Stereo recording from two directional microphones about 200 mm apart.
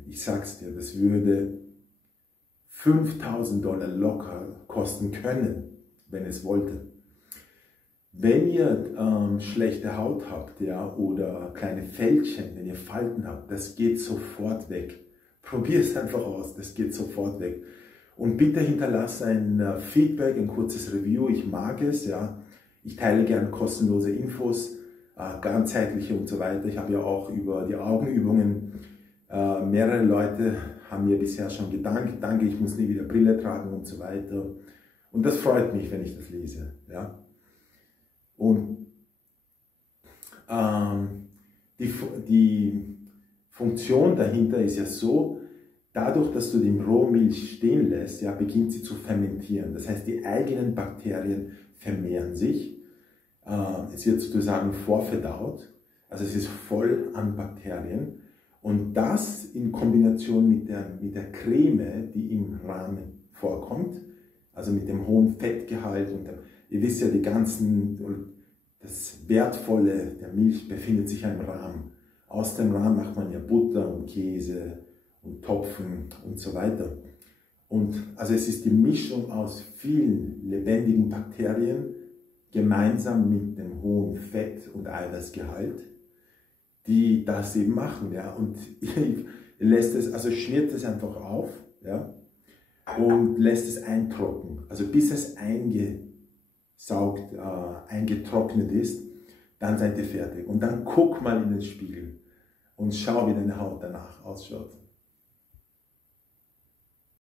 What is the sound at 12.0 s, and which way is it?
Speech, 10° right (ahead or behind).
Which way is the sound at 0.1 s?
10° right (ahead or behind).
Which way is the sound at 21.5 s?
10° right (ahead or behind).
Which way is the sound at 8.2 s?
10° right (ahead or behind).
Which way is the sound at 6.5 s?
10° right (ahead or behind).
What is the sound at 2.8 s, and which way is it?
Speech, 10° right (ahead or behind).